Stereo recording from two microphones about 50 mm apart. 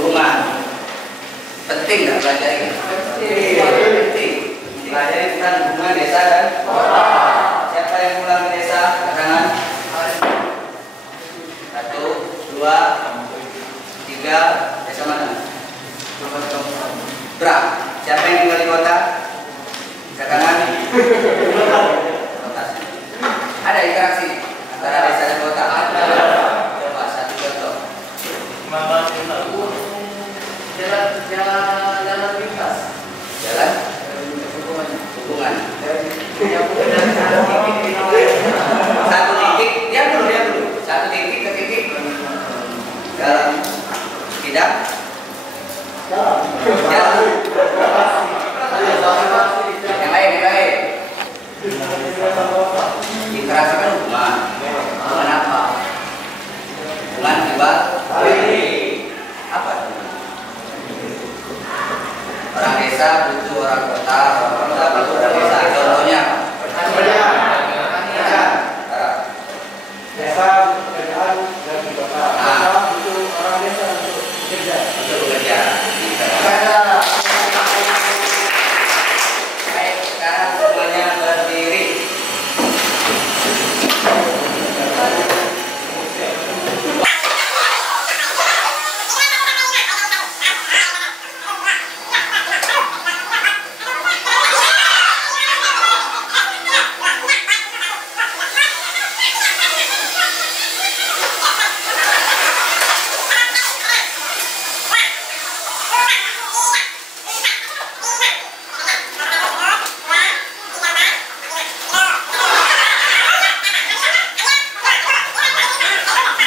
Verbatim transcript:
Rumah. Penting nggak belajar ini? Penting. Pelajari tentang hubungan desa dan kota. Siapa yang pulang ke desa? Tangan. Satu, dua, tiga. Desa mana? Berapa? Siapa yang tinggal di kota? Tangan. Ada interaksi antara desa dan kota? Ada. Coba satu contoh. Jalan jalan jalan lintas. Jalan hubungan. Satu titik, dia dulu dia dulu. Satu titik ke titik dalam tidak jalan. Yang lain yang lain. Interaksi kan hubungan. Hubungan apa? Hubungan tiba. Apa? Orang desa butuh orang kota, orang kota butuh orang desa. Contohnya pertanian. Desa butuh pekerjaan dan di kota. Kota butuh orang desa untuk bekerja. Untuk bekerja. Baik, sekarang semuanya berdiri.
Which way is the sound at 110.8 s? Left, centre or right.
Centre.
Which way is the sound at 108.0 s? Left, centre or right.
Centre.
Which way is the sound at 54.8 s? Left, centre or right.
Centre.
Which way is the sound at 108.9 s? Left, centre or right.
Centre.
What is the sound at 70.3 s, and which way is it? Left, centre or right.
Speech, centre.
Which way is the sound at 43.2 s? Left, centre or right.
Centre.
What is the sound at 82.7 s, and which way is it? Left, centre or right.
Train, centre.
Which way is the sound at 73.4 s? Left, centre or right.
Left.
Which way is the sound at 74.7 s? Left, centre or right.
Centre.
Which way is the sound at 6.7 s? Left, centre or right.
Centre.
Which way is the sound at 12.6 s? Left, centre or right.
Centre.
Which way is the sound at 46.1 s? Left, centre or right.
Centre.